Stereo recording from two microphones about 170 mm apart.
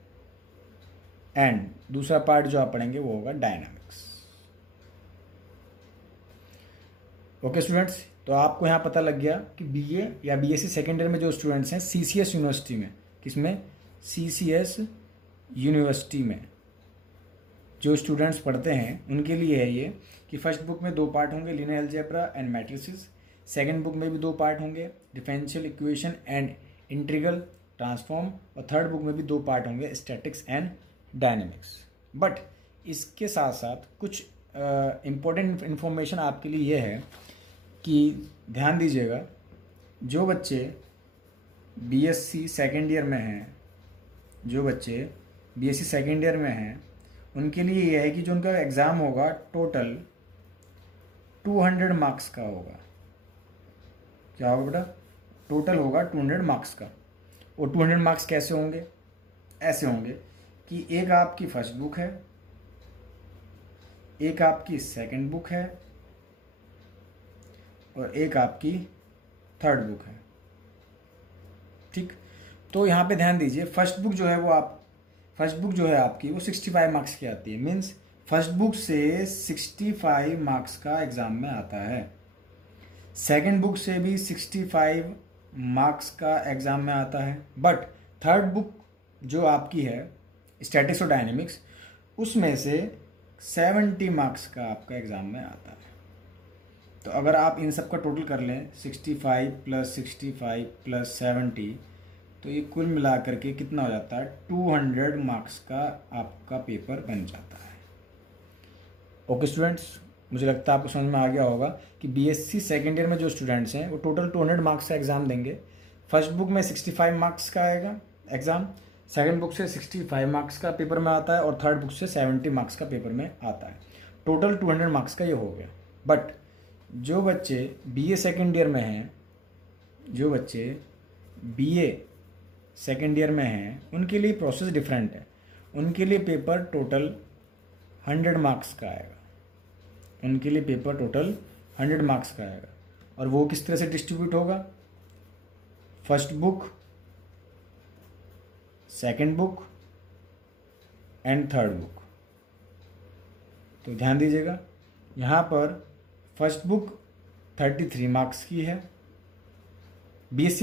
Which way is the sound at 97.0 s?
55° right (ahead or behind).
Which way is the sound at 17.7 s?
55° right (ahead or behind).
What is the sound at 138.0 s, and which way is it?
Speech, 50° right (ahead or behind).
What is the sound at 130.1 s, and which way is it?
Speech, 55° right (ahead or behind).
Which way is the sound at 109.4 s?
35° right (ahead or behind).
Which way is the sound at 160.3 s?
45° right (ahead or behind).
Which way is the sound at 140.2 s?
50° right (ahead or behind).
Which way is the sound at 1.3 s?
45° right (ahead or behind).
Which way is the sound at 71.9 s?
55° right (ahead or behind).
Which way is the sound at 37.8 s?
35° right (ahead or behind).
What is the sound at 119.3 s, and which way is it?
Speech, 20° right (ahead or behind).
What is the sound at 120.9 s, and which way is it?
Speech, 35° right (ahead or behind).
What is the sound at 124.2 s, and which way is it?
Speech, 40° right (ahead or behind).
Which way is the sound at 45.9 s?
65° right (ahead or behind).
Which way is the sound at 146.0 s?
45° right (ahead or behind).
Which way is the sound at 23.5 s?
55° right (ahead or behind).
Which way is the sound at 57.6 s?
55° right (ahead or behind).